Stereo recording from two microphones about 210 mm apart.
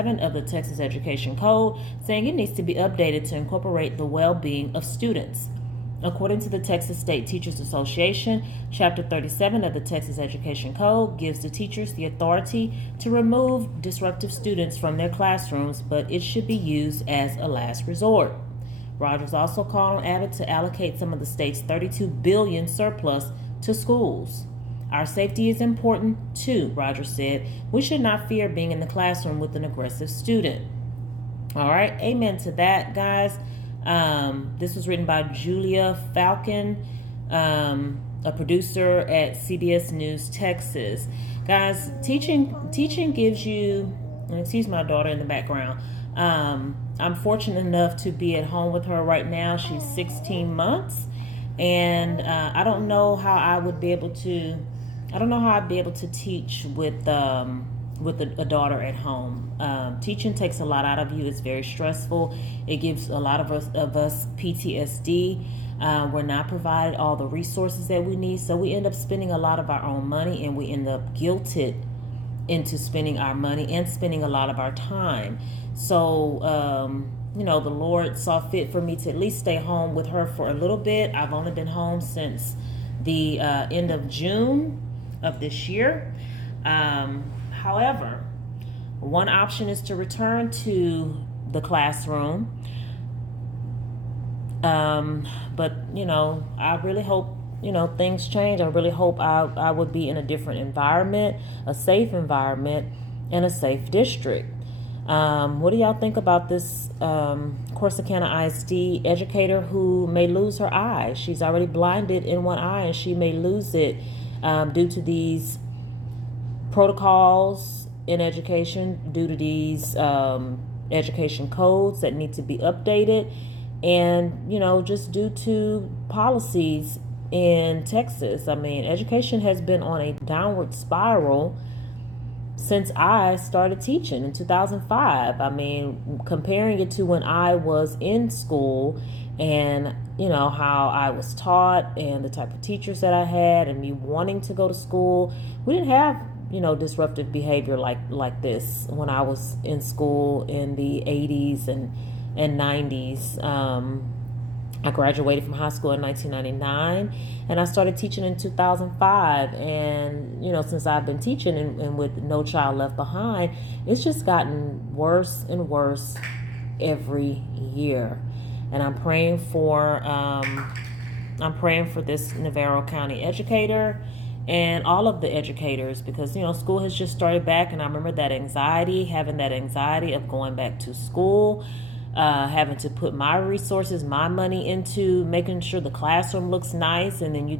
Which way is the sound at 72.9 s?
35° left (ahead or behind).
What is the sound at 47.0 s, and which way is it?
Speech, 35° left (ahead or behind).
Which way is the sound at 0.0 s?
40° left (ahead or behind).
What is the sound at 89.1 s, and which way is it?
Speech, 35° left (ahead or behind).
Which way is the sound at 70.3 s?
35° left (ahead or behind).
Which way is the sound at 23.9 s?
40° left (ahead or behind).